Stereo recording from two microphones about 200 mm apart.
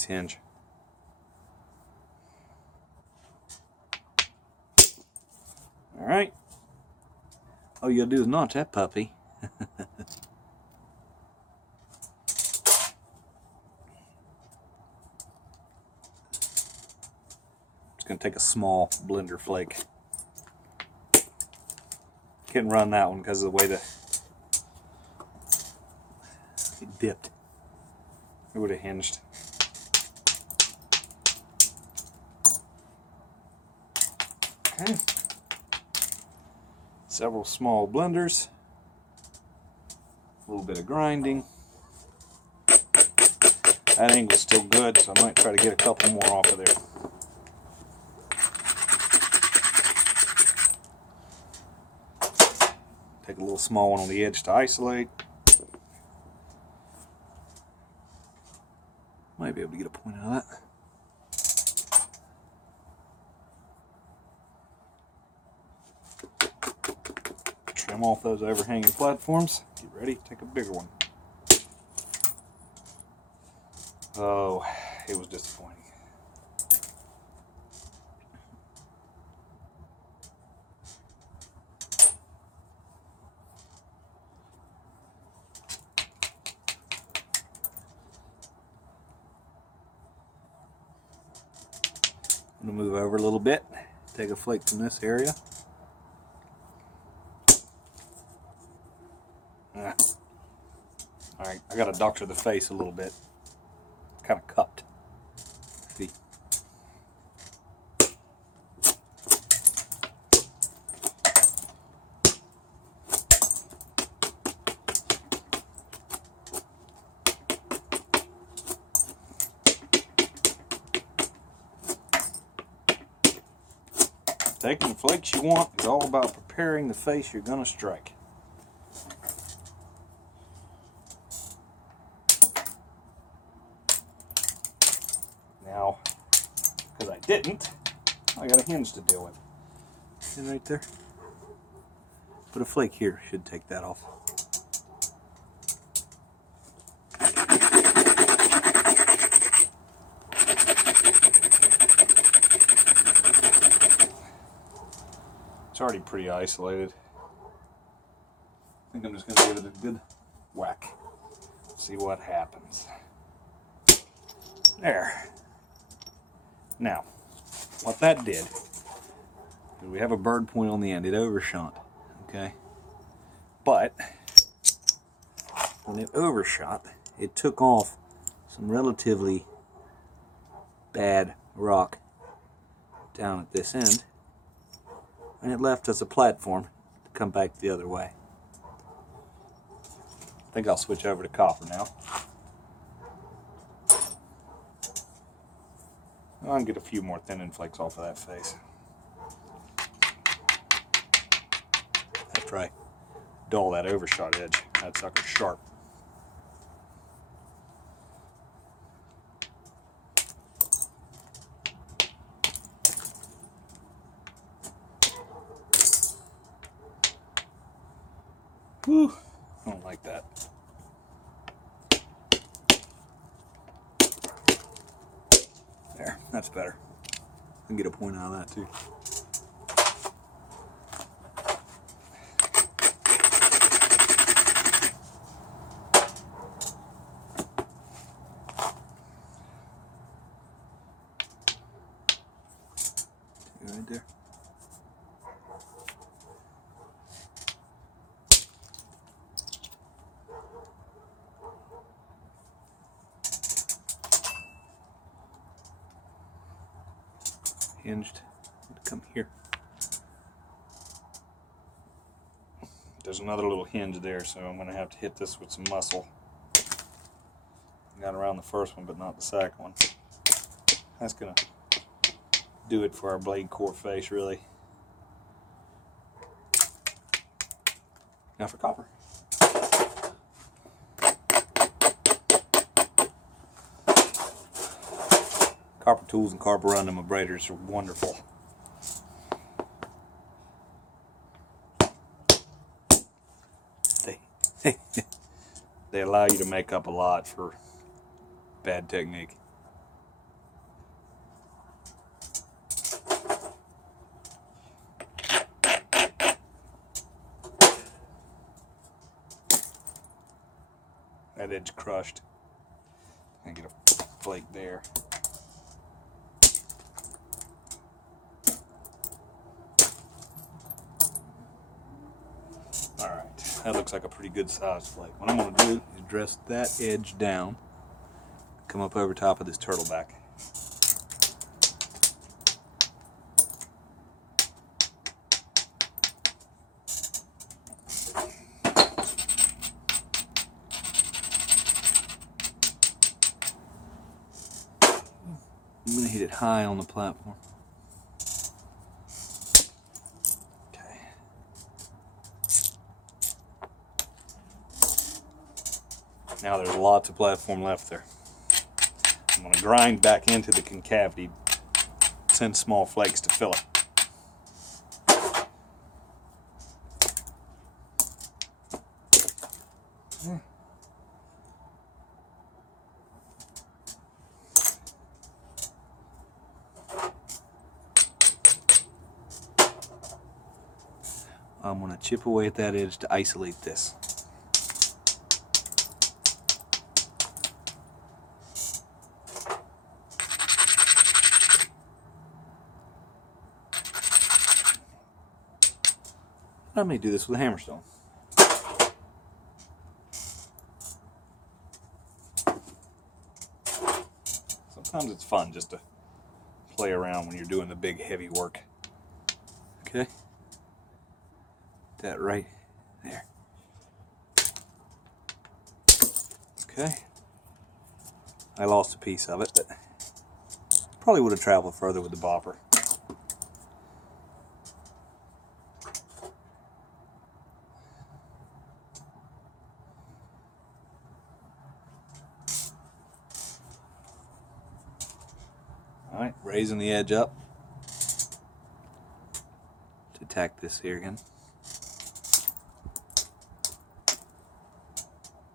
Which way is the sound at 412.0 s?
5° right (ahead or behind).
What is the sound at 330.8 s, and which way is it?
Typewriter, 20° left (ahead or behind).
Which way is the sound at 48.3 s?
15° left (ahead or behind).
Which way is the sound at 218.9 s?
Centre (ahead or behind).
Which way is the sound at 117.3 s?
10° left (ahead or behind).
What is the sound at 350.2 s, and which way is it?
Coin, 15° left (ahead or behind).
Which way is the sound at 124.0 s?
10° left (ahead or behind).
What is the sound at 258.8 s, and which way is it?
Typing, 5° right (ahead or behind).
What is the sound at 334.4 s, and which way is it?
Hammer, 15° left (ahead or behind).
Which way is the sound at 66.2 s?
10° left (ahead or behind).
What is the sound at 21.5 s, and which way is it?
Typing, 25° left (ahead or behind).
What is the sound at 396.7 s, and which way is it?
Speech, 10° right (ahead or behind).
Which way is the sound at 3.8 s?
5° left (ahead or behind).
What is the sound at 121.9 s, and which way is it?
Keys jangling, 10° left (ahead or behind).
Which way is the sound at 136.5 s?
15° left (ahead or behind).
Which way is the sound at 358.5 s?
20° left (ahead or behind).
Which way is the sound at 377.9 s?
15° left (ahead or behind).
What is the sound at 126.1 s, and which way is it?
Speech, centre (ahead or behind).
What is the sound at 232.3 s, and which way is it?
Rub, 10° left (ahead or behind).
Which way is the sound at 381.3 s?
5° right (ahead or behind).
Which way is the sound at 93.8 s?
10° right (ahead or behind).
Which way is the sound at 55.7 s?
5° left (ahead or behind).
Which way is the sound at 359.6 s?
5° left (ahead or behind).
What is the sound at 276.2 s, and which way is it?
Typewriter, 10° left (ahead or behind).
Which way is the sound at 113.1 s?
10° left (ahead or behind).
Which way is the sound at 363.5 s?
20° left (ahead or behind).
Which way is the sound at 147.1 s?
10° left (ahead or behind).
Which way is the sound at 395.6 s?
20° left (ahead or behind).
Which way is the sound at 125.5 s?
15° left (ahead or behind).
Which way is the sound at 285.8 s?
10° right (ahead or behind).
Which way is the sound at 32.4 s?
25° left (ahead or behind).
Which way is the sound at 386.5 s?
20° left (ahead or behind).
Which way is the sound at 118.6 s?
10° left (ahead or behind).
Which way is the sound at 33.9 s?
20° left (ahead or behind).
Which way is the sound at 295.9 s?
Centre (ahead or behind).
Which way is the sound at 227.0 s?
Centre (ahead or behind).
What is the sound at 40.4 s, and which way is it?
Speech, 5° right (ahead or behind).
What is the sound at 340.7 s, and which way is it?
Rub, 25° left (ahead or behind).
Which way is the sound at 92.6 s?
10° right (ahead or behind).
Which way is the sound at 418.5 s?
10° right (ahead or behind).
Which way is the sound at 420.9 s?
15° right (ahead or behind).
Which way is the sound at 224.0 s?
Centre (ahead or behind).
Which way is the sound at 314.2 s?
Centre (ahead or behind).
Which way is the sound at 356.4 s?
Centre (ahead or behind).